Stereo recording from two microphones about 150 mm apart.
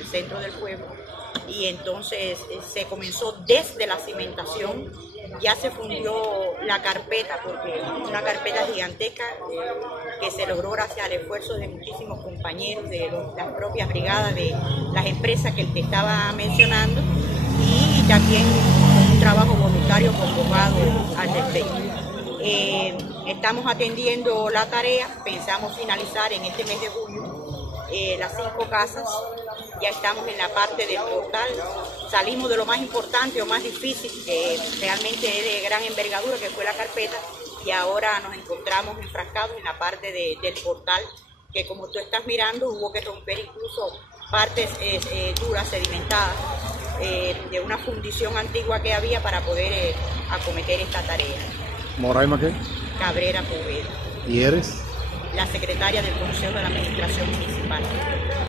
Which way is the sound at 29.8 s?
10° left (ahead or behind).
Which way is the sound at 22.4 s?
10° left (ahead or behind).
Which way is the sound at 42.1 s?
10° left (ahead or behind).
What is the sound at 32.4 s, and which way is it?
Speech, 15° left (ahead or behind).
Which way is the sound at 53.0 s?
5° left (ahead or behind).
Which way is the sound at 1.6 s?
10° left (ahead or behind).